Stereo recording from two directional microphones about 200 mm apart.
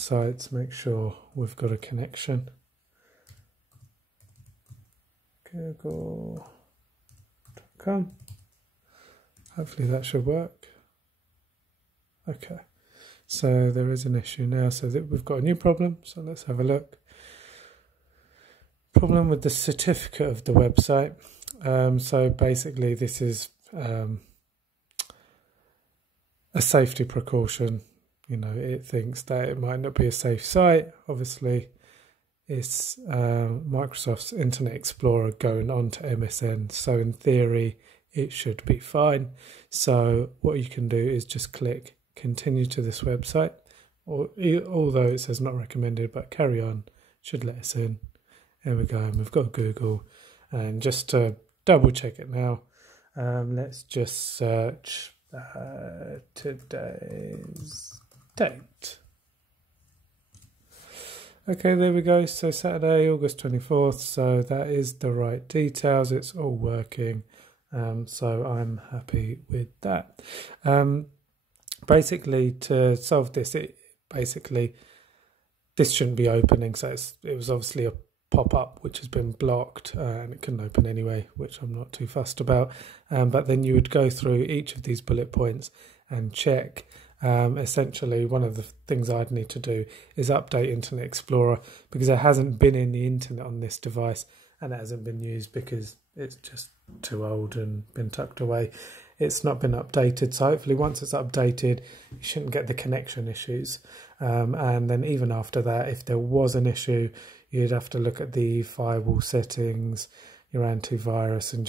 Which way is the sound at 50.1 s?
20° right (ahead or behind).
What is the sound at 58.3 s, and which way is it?
Speech, 25° right (ahead or behind).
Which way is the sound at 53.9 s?
25° right (ahead or behind).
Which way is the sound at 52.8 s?
15° right (ahead or behind).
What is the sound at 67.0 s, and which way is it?
Speech, 25° right (ahead or behind).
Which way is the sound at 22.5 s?
30° right (ahead or behind).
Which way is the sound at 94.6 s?
15° right (ahead or behind).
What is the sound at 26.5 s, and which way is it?
Speech, 30° right (ahead or behind).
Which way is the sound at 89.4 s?
25° right (ahead or behind).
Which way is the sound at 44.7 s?
30° right (ahead or behind).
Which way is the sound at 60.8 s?
30° right (ahead or behind).